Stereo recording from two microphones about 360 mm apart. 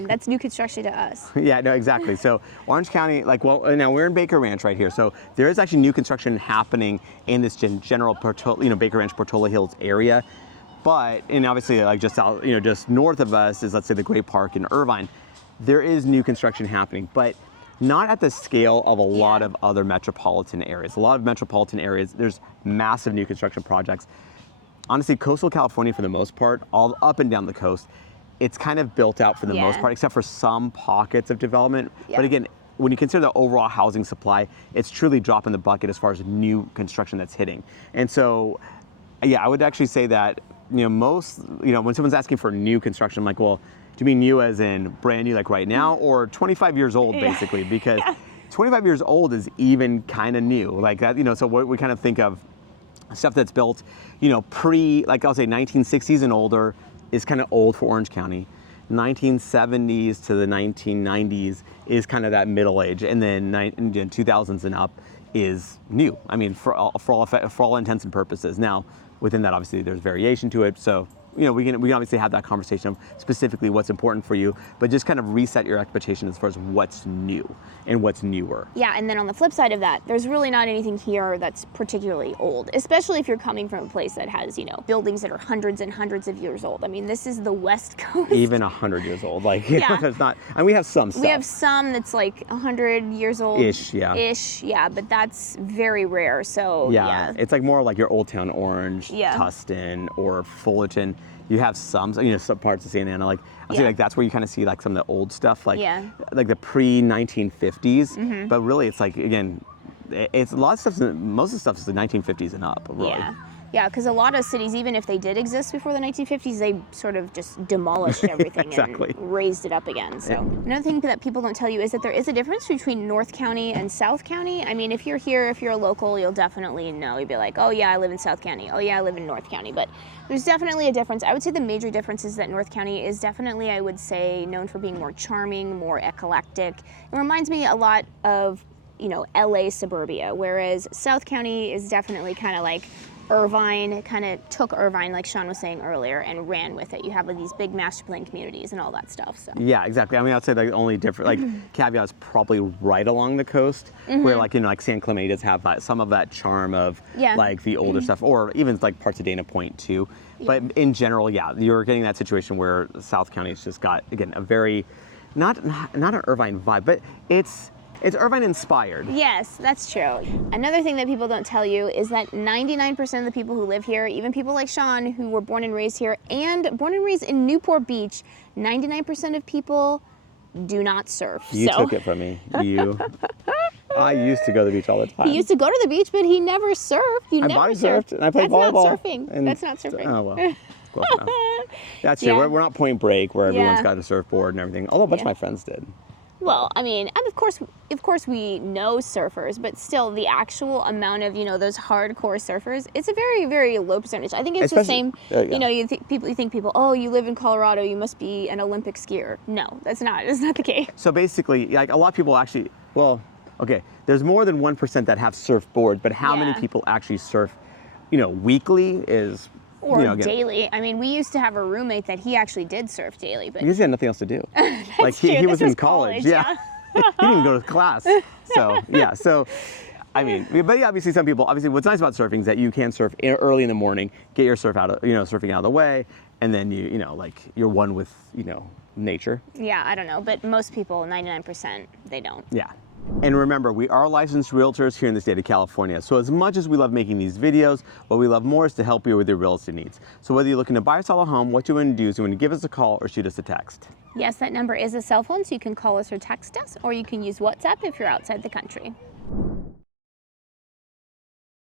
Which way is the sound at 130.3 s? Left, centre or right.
Right.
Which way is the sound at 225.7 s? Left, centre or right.
Left.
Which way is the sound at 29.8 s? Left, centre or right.
Left.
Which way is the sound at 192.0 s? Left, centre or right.
Left.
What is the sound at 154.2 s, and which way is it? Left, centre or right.
Speech, left.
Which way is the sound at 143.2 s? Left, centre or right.
Right.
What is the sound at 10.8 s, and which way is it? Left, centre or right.
Speech, left.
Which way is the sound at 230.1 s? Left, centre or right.
Left.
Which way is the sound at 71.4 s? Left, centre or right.
Left.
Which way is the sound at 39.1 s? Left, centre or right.
Left.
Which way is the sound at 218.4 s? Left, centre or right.
Left.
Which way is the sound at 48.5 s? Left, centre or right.
Left.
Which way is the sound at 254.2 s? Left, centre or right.
Right.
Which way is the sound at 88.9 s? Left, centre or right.
Left.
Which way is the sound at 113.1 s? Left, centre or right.
Right.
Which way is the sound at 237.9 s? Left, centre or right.
Left.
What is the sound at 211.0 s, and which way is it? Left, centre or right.
Speech, left.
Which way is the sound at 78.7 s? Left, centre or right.
Right.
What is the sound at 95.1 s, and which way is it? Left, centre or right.
Speech, right.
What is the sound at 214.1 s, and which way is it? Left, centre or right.
Speech, left.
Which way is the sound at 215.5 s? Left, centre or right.
Centre.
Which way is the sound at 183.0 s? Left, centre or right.
Centre.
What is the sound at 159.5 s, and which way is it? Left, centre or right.
Speech, left.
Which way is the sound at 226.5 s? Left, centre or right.
Right.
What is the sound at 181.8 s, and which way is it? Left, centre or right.
Speech, left.